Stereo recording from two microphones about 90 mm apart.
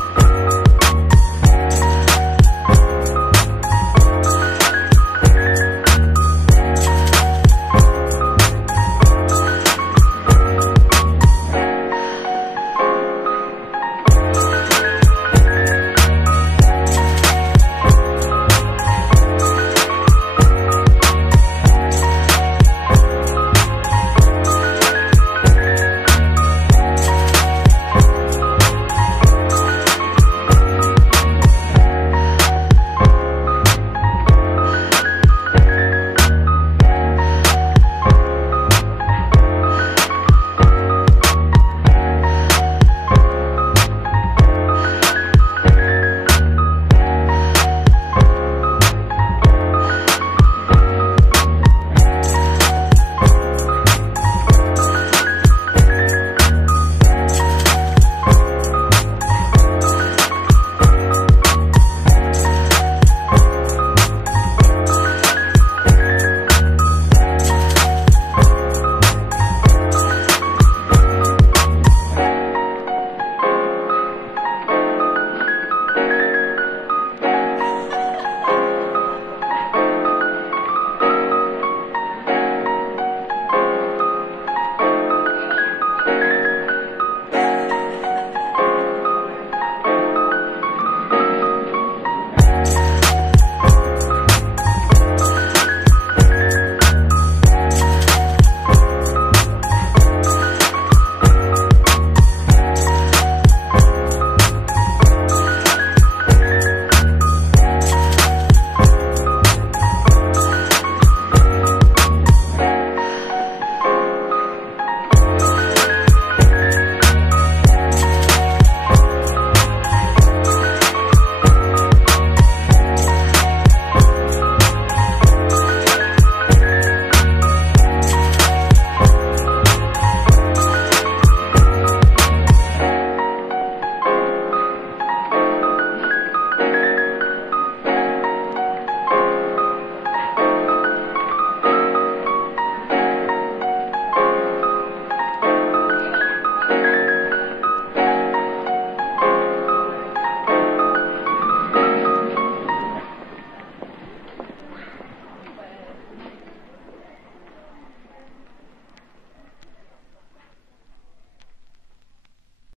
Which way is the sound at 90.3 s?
20° left (ahead or behind).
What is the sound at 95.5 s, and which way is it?
Music, centre (ahead or behind).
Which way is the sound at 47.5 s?
Centre (ahead or behind).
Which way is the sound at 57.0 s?
5° left (ahead or behind).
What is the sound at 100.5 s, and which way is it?
Music, centre (ahead or behind).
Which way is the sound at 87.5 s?
20° right (ahead or behind).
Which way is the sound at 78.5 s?
20° left (ahead or behind).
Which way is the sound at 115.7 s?
Centre (ahead or behind).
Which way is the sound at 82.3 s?
20° right (ahead or behind).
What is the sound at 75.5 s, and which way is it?
Music, 20° left (ahead or behind).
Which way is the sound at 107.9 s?
Centre (ahead or behind).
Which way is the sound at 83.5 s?
20° left (ahead or behind).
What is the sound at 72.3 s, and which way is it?
Music, 20° right (ahead or behind).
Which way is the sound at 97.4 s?
Centre (ahead or behind).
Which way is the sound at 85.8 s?
20° left (ahead or behind).